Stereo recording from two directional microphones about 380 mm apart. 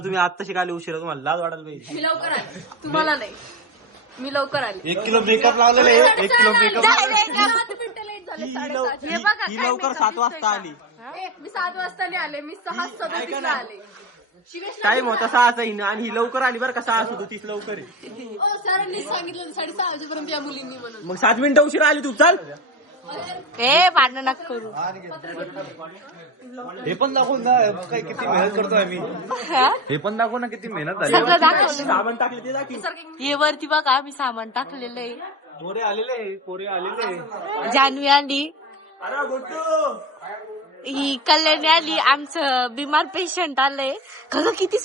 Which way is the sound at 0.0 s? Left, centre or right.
Centre.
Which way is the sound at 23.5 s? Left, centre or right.
Centre.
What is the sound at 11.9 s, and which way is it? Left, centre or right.
A woman's voice, centre.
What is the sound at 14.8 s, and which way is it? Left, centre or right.
A woman's voice, centre.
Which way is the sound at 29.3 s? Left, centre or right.
Centre.